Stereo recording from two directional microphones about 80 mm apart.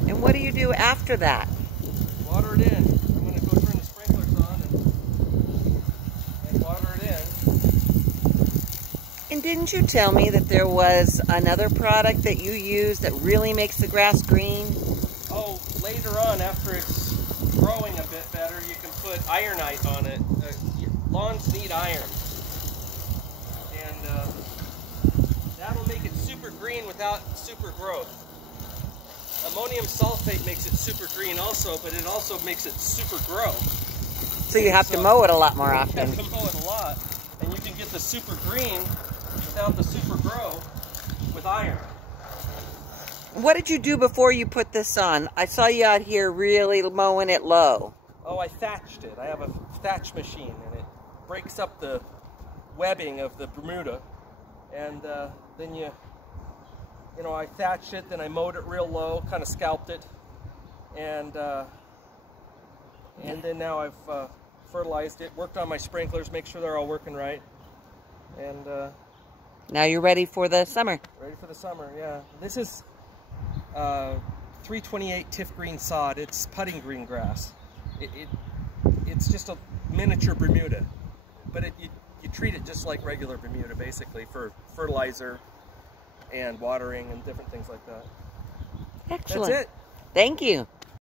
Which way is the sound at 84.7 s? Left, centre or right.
Right.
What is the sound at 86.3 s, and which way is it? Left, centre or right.
Speech, right.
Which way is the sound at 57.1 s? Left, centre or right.
Right.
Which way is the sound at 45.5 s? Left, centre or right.
Right.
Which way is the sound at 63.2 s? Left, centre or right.
Right.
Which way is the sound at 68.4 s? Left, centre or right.
Right.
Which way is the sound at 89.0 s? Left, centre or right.
Centre.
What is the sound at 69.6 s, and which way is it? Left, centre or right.
Speech, centre.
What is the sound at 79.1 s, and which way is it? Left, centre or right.
Speech, right.